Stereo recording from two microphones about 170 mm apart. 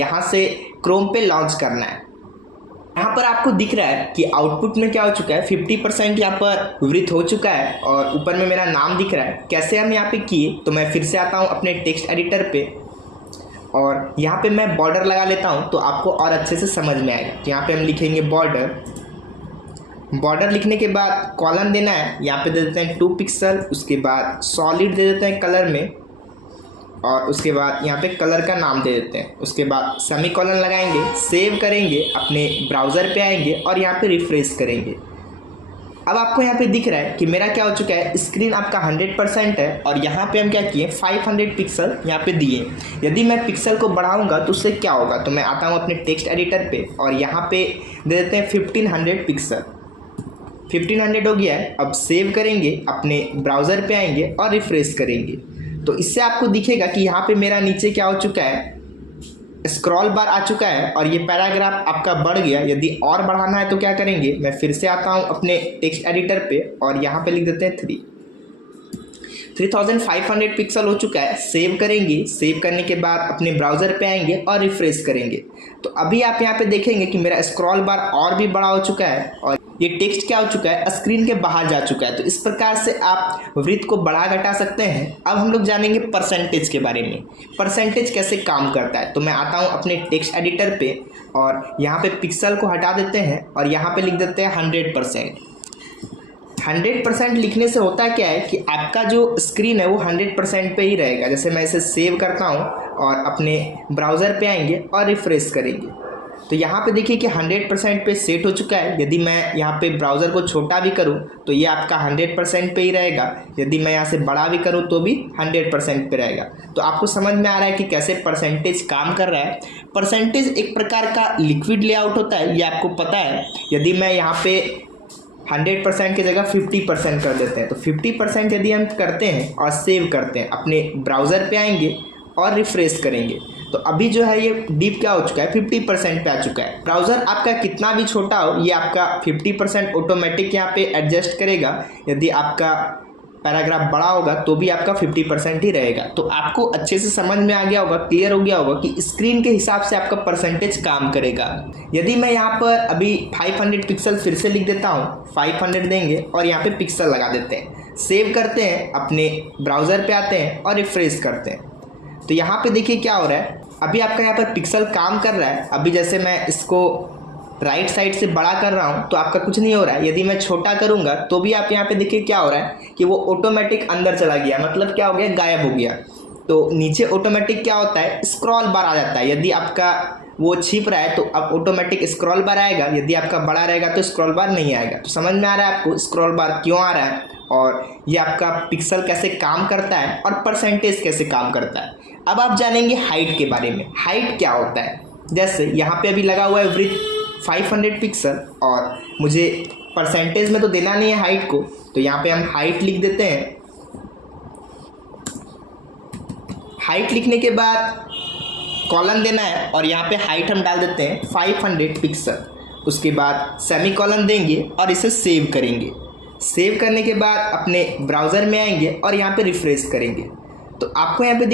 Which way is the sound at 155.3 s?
35° right (ahead or behind).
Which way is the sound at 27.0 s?
35° right (ahead or behind).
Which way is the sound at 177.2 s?
30° right (ahead or behind).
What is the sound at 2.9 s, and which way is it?
A woman's voice, 35° right (ahead or behind).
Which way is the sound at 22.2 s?
35° right (ahead or behind).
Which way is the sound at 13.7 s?
35° right (ahead or behind).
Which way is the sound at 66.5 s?
35° right (ahead or behind).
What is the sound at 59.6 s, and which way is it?
A man's voice, 30° right (ahead or behind).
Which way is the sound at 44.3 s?
20° right (ahead or behind).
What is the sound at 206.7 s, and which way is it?
Speech, 40° right (ahead or behind).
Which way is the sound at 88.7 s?
35° right (ahead or behind).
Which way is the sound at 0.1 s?
30° right (ahead or behind).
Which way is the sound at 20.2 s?
35° right (ahead or behind).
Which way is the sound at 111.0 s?
30° right (ahead or behind).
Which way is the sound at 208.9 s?
35° right (ahead or behind).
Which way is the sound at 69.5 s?
30° right (ahead or behind).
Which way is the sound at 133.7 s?
30° right (ahead or behind).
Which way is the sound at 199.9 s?
35° right (ahead or behind).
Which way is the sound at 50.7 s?
30° right (ahead or behind).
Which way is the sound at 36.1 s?
35° right (ahead or behind).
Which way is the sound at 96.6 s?
30° right (ahead or behind).